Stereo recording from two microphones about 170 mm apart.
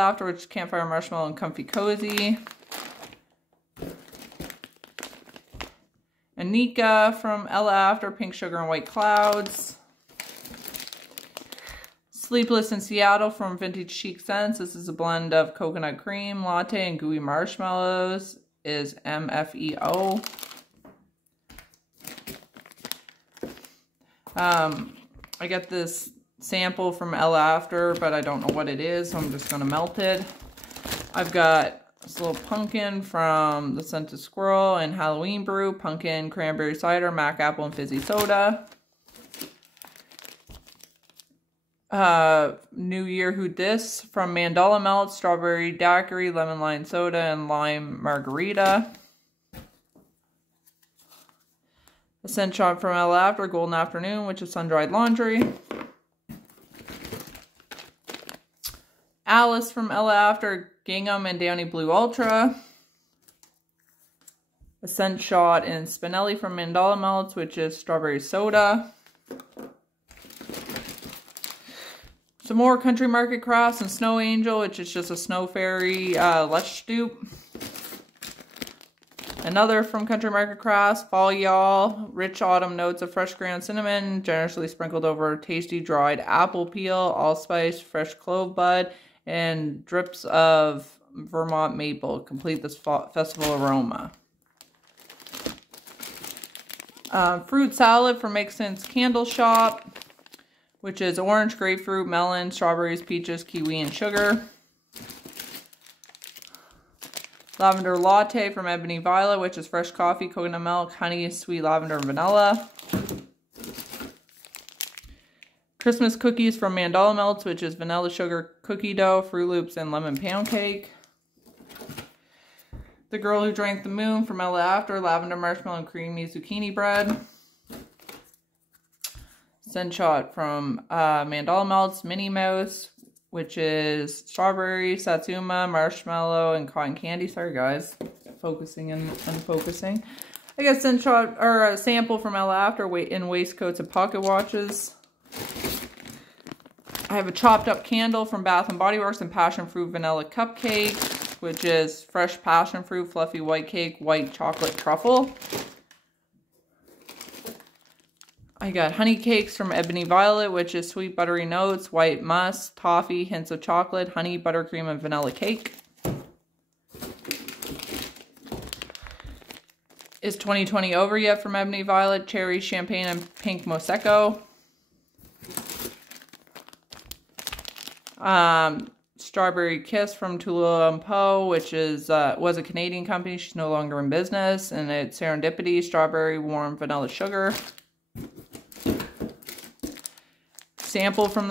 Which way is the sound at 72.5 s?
Centre (ahead or behind).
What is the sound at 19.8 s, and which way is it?
Speech, 15° left (ahead or behind).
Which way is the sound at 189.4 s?
90° left.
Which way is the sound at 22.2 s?
85° left.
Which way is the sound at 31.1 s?
Centre (ahead or behind).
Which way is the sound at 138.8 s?
50° left (ahead or behind).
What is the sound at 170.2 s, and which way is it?
Speech, centre (ahead or behind).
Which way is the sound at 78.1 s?
90° left.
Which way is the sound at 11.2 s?
90° left.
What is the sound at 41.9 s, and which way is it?
Speech, centre (ahead or behind).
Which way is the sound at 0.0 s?
Centre (ahead or behind).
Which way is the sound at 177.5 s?
5° left (ahead or behind).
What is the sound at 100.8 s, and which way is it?
Speech, centre (ahead or behind).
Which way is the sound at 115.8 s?
5° right (ahead or behind).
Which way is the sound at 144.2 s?
10° left (ahead or behind).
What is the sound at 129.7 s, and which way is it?
Speech, 5° left (ahead or behind).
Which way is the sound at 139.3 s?
65° left (ahead or behind).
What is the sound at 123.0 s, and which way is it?
Speech, centre (ahead or behind).